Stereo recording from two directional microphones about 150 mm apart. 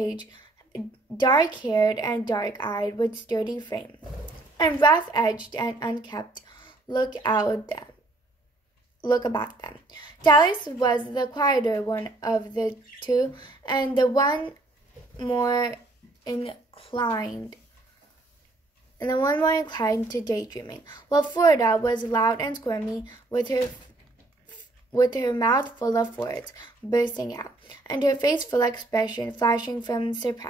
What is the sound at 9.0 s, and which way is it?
A woman's voice, 30° left (ahead or behind).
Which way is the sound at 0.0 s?
30° left (ahead or behind).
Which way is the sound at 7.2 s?
30° left (ahead or behind).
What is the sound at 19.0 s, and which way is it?
Speech, 30° left (ahead or behind).